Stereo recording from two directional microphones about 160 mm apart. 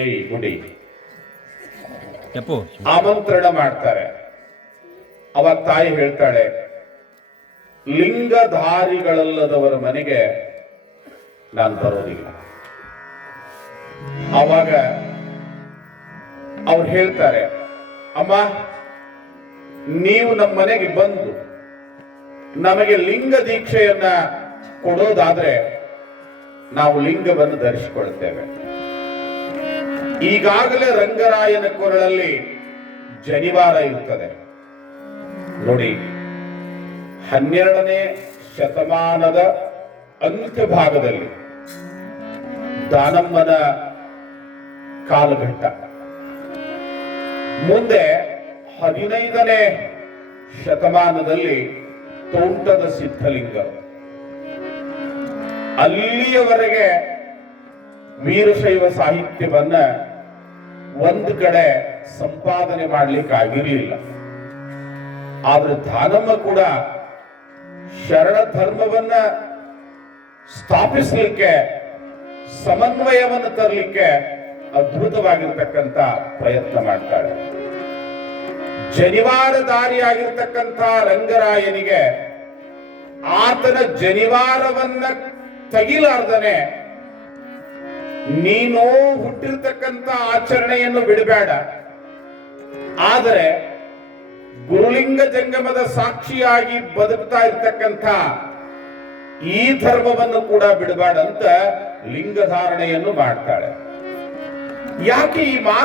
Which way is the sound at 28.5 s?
40° left (ahead or behind).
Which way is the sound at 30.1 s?
5° left (ahead or behind).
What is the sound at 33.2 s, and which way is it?
A man's voice, 5° left (ahead or behind).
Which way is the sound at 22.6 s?
10° left (ahead or behind).